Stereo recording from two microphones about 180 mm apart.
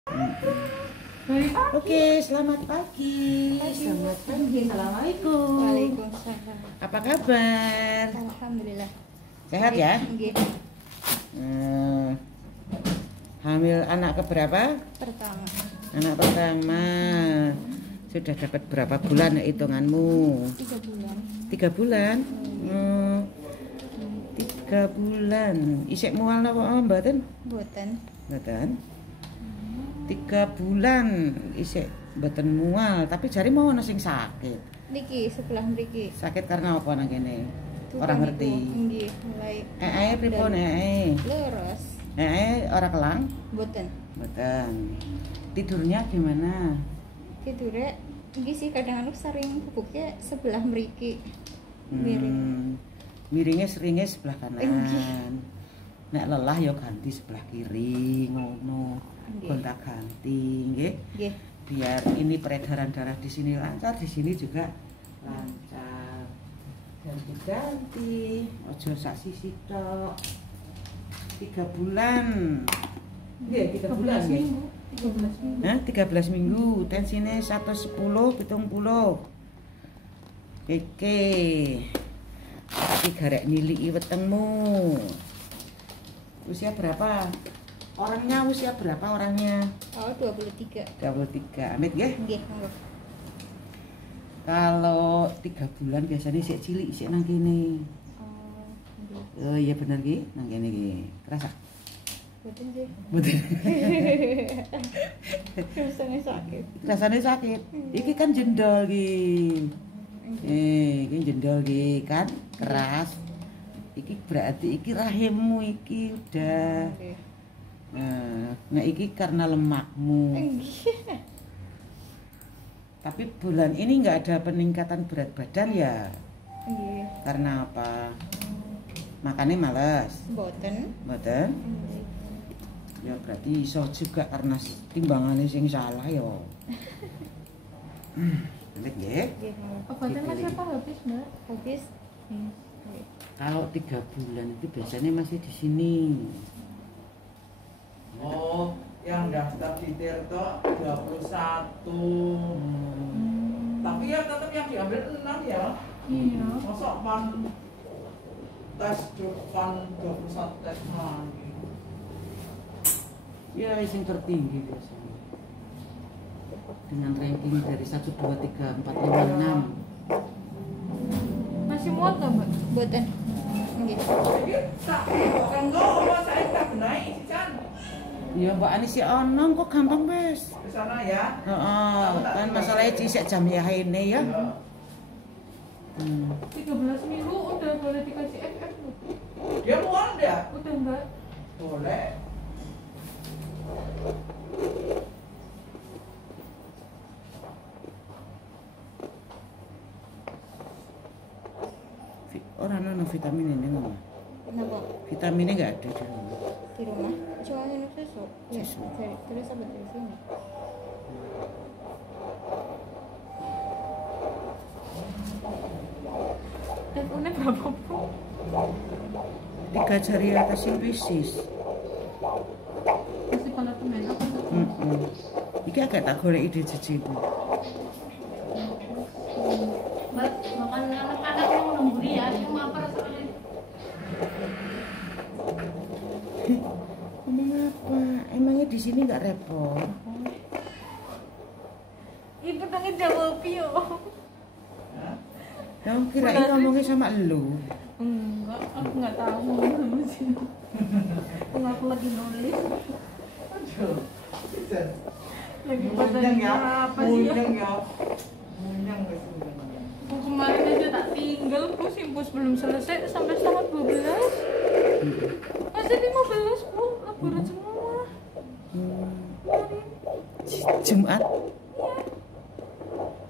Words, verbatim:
Oke, selamat pagi. Selamat pagi. Assalamualaikum. Waalaikumsalam. Apa kabar? Alhamdulillah. Sehat ya? Hmm, hamil anak keberapa? Pertama. Anak pertama. Sudah dapat berapa bulan hitunganmu? Tiga bulan. Tiga bulan? Hmm, tiga bulan. Isek mual napa mboten? Mboten. Mboten. Tiga bulan isek mboten mual, tapi jari mau ono sing sakit. Niki sebelah mriki. Sakit karena apa nang kene? Ora ngerti. Nggih, mulai. Eh, pripun eh? Leres. Eh, ora kelang? Mboten. Mboten. Tidurnya gimana? Tidurnya nggih sih kadang anu sering bubuknya sebelah mriki. Miring. Hmm, miringnya seringnya sebelah kanan. Nek lelah ya ganti sebelah kiri ngono. Gonta ganti nggih. Nggih. Biar ini peredaran darah di sini lancar, di sini juga lancar. Ganti-ganti, ojo sak sisi tok. Tiga bulan. Nggih, tiga bulan nggih. tiga belas minggu. Hah, tiga belas minggu. Tensinya seratus sepuluh, tujuh puluh. Oke. Tapi garek niliki wetengmu. Usia berapa? Orangnya usia berapa orangnya? Oh, dua puluh tiga. dua puluh tiga. Amit nggih? Nggih, monggo. Kalau tiga bulan biasanya sik cilik sik nang kene. Oh, nggih. Oh, iya bener nggih, nang kene iki. Kerasa? Mboten sih. Mboten. Rasane sakit. Rasane sakit. Iki kan jendol iki. Eh, iki jendol iki kan keras. Iki berarti iki rahimmu iki udah. Okay. Nah, nah iki karena lemakmu. Tapi bulan ini nggak ada peningkatan berat badan ya? Iya. Karena apa? Makannya males. Boten. Boten. Ya berarti iso juga karena timbangannya sing salah ya. Bener ya? Obatnya masih apa habis mbak? Habis. Hmm. Kalau tiga bulan itu biasanya masih di sini. Oh, yang daftar di Tirto dua puluh satu. Hmm. Tapi ya tetap yang diambil enam ya. Iya. Masuk pan tes depan dua puluh satu tes lagi. Ya, yang tertinggi biasanya. Dengan ranking dari satu, dua, tiga, empat, lima, enam. Masih muat enggak, Mbak? Buatan. Gitu. Jadi tak kan lo saya tak benahi sisan. Ya Mbak Ani si ono kok gampang wis. Ke sana ya. Heeh, kan masalahnya cisek jam ya ini ya. Hmm. tiga belas minggu udah boleh dikasih F F loh. Dia mual enggak? Udah Mbak. Boleh. Orang nono vitamin ini nggak? Kenapa? Vitaminnya nggak ada di rumah. Di rumah? Cuma minum susu. Ya. Terus apa dari sini? Teleponnya berapa bu? Tiga jari atas yang bisnis. Masih kalau temen apa tuh? Mm -mm. Ini agak tak golek ide cici itu. Mbak, makan anak-anak yang nunggu ya, cuma apa rasanya? Kenapa? Emangnya di sini nggak repot? Ibu pengen double pio. Kamu kirain ngomongnya sama elu? Enggak, aku nggak tahu ngomong sama sini. Aku lagi nulis. Lagi panjang ya, apa sih? Panjang ya, panjang kesulitan. Kemarin aja tak tinggal, bu simpus belum selesai sampai tanggal dua belas. Masih lima belas bu, laporan semua. Hmm. Jumat? Iya.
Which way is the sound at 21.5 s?
60° left (ahead or behind).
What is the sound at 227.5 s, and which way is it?
Heart murmur, 35° left (ahead or behind).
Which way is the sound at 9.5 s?
65° left (ahead or behind).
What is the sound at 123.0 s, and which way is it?
A woman's voice, 60° left (ahead or behind).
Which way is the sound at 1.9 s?
70° left (ahead or behind).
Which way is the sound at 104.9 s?
55° left (ahead or behind).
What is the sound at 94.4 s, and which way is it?
Speech, 60° left (ahead or behind).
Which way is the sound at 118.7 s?
55° left (ahead or behind).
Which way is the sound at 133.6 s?
75° left (ahead or behind).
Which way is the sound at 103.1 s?
50° left (ahead or behind).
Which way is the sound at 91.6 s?
60° left (ahead or behind).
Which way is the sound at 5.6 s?
45° right (ahead or behind).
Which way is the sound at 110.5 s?
55° left (ahead or behind).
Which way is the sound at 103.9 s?
45° right (ahead or behind).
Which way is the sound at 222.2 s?
35° left (ahead or behind).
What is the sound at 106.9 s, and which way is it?
Speech, 55° left (ahead or behind).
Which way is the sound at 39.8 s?
65° left (ahead or behind).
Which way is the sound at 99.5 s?
40° left (ahead or behind).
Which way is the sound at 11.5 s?
65° left (ahead or behind).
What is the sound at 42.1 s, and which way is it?
Speech, 65° left (ahead or behind).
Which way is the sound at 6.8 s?
65° left (ahead or behind).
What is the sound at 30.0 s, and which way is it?
Speech, 60° left (ahead or behind).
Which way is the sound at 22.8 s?
65° left (ahead or behind).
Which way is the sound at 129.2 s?
60° left (ahead or behind).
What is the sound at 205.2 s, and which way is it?
Speech, 75° left (ahead or behind).